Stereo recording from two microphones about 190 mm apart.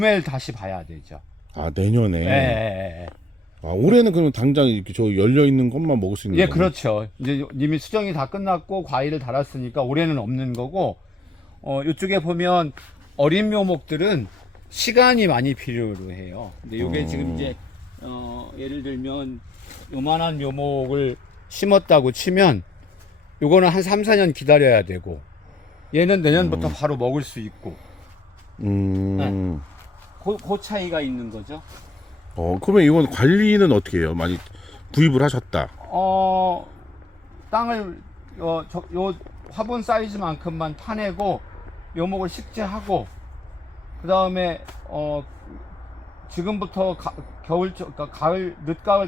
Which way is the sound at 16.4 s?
60° left (ahead or behind).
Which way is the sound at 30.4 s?
15° right (ahead or behind).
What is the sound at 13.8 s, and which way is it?
Speech, 50° left (ahead or behind).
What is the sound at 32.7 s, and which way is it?
Speech, centre (ahead or behind).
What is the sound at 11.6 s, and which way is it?
Speech, 10° right (ahead or behind).